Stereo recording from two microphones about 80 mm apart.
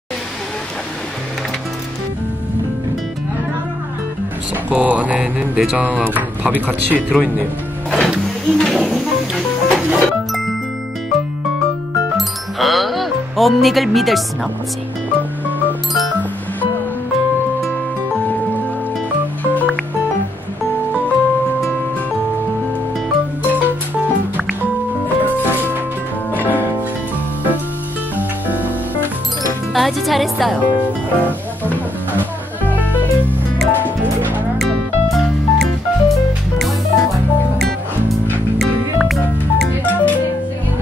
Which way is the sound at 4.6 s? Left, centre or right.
Centre.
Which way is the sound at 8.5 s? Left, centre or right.
Centre.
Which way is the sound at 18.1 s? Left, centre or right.
Centre.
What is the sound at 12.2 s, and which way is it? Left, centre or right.
Music, centre.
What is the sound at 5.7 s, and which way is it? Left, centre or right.
Speech, centre.